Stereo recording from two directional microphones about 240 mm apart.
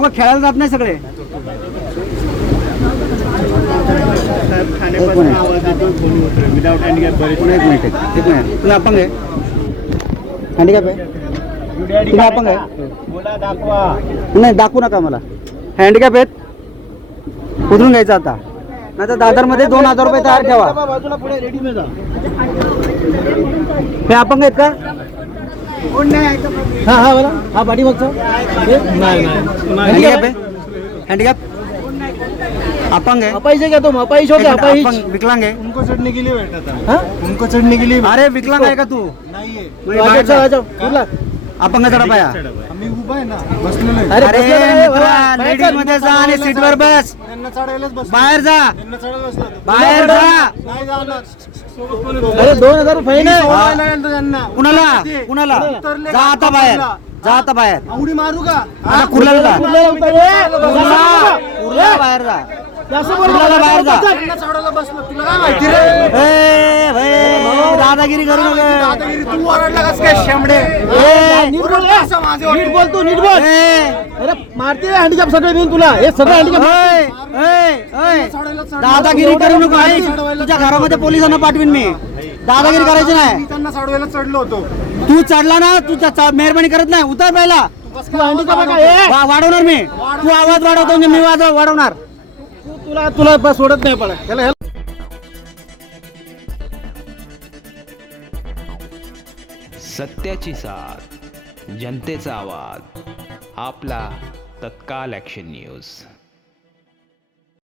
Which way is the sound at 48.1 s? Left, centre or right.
Left.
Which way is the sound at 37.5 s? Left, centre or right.
Left.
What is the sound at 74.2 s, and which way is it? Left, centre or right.
Speech, centre.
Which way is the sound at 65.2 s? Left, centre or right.
Centre.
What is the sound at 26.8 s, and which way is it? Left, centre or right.
Speech, centre.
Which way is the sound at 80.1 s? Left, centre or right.
Left.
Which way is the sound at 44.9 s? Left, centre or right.
Left.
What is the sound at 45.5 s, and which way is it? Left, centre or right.
Speech, left.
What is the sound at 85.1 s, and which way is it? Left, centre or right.
Speech, left.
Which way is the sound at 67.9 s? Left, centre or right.
Left.